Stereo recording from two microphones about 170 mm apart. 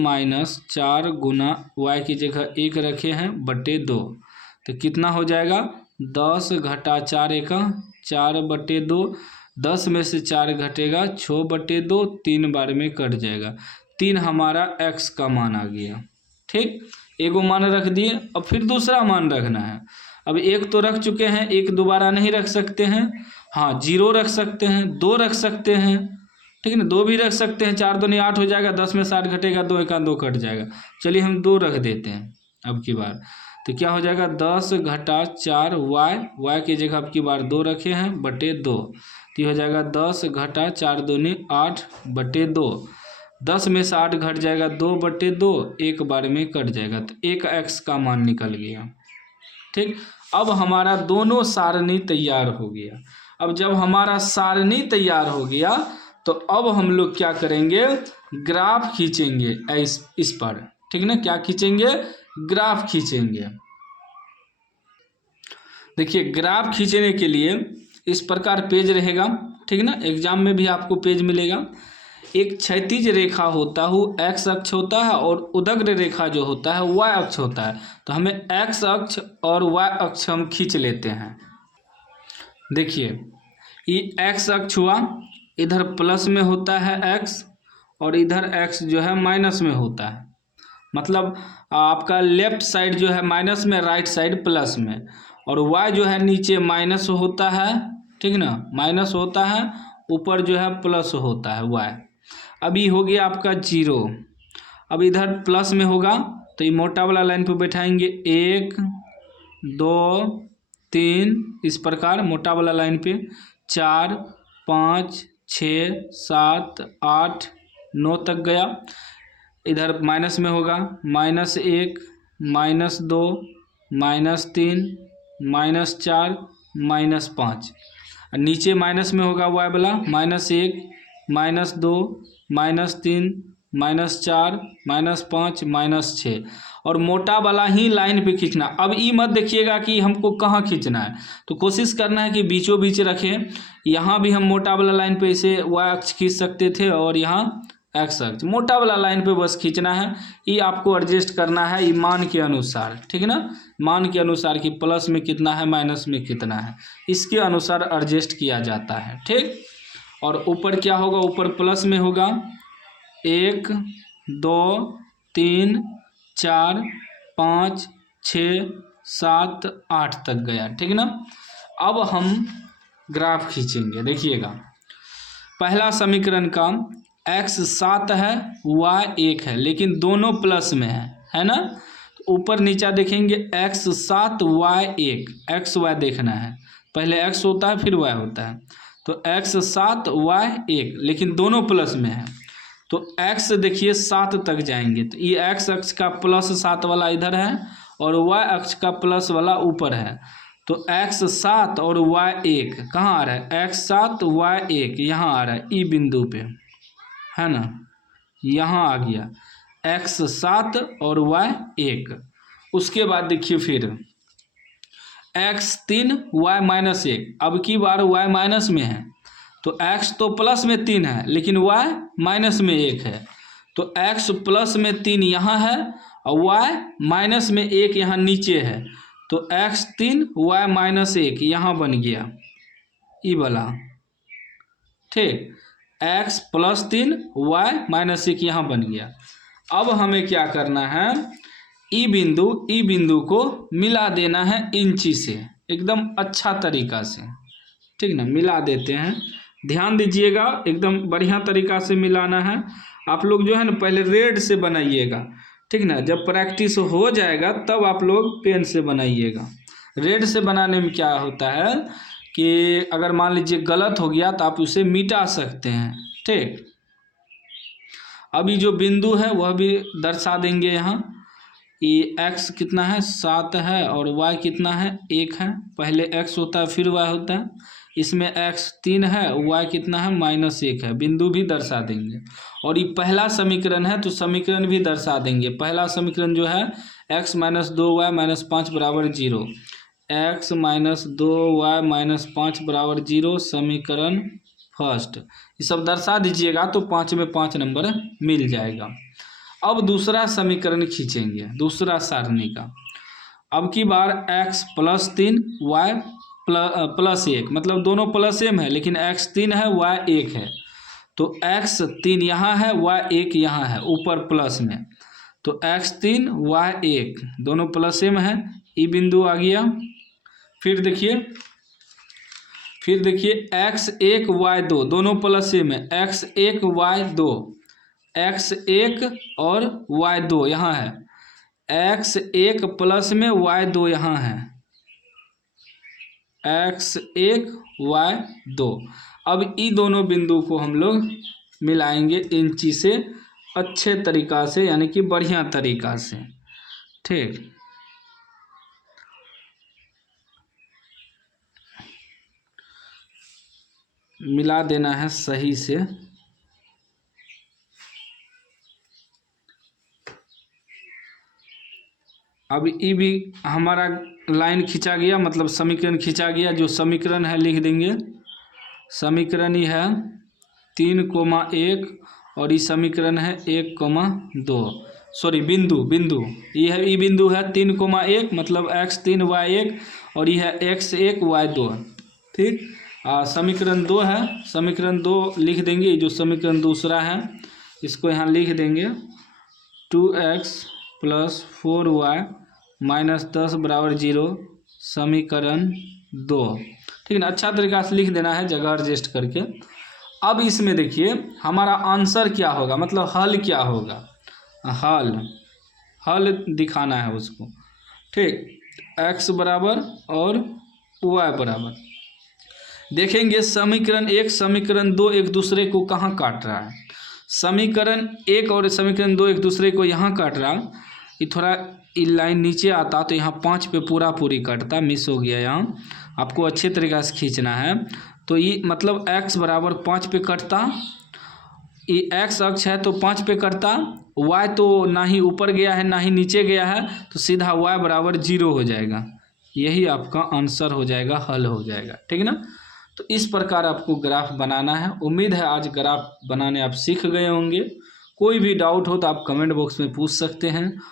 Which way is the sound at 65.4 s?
15° left (ahead or behind).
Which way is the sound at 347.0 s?
60° left (ahead or behind).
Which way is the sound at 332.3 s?
40° left (ahead or behind).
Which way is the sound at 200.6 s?
50° left (ahead or behind).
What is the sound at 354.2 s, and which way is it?
Speech, 35° left (ahead or behind).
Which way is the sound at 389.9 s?
55° left (ahead or behind).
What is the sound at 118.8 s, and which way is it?
Whispering, 40° left (ahead or behind).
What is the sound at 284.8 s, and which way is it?
Speech, 35° left (ahead or behind).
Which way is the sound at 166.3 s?
50° left (ahead or behind).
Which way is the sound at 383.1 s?
40° left (ahead or behind).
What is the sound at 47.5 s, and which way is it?
Speech, 50° left (ahead or behind).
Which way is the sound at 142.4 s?
35° left (ahead or behind).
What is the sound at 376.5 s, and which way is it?
Speech, 40° left (ahead or behind).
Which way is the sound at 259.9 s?
30° left (ahead or behind).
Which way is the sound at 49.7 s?
50° left (ahead or behind).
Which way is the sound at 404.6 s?
45° left (ahead or behind).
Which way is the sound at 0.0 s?
50° left (ahead or behind).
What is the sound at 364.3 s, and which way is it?
Speech, 55° left (ahead or behind).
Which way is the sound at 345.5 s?
55° left (ahead or behind).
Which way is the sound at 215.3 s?
40° left (ahead or behind).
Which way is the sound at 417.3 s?
40° left (ahead or behind).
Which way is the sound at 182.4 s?
45° left (ahead or behind).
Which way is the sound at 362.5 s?
60° left (ahead or behind).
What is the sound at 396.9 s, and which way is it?
A man's voice, 40° left (ahead or behind).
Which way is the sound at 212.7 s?
35° left (ahead or behind).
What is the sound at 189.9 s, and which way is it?
Speech, 45° left (ahead or behind).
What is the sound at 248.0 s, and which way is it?
A man's voice, 45° left (ahead or behind).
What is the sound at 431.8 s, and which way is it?
A man's voice, 55° left (ahead or behind).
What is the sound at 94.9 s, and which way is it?
Speech, 35° left (ahead or behind).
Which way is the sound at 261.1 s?
35° left (ahead or behind).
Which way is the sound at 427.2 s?
55° left (ahead or behind).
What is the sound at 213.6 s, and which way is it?
Speech, 25° left (ahead or behind).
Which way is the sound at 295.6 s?
25° left (ahead or behind).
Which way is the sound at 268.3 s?
45° left (ahead or behind).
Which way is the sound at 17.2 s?
35° left (ahead or behind).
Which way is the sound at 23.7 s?
50° left (ahead or behind).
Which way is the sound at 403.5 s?
25° left (ahead or behind).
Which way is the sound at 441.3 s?
35° left (ahead or behind).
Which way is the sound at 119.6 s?
45° left (ahead or behind).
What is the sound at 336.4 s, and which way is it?
Speech, 45° left (ahead or behind).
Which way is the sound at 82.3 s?
15° left (ahead or behind).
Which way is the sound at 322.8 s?
35° left (ahead or behind).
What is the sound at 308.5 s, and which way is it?
Speech, 45° left (ahead or behind).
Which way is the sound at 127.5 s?
30° left (ahead or behind).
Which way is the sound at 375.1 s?
35° left (ahead or behind).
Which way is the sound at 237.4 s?
40° left (ahead or behind).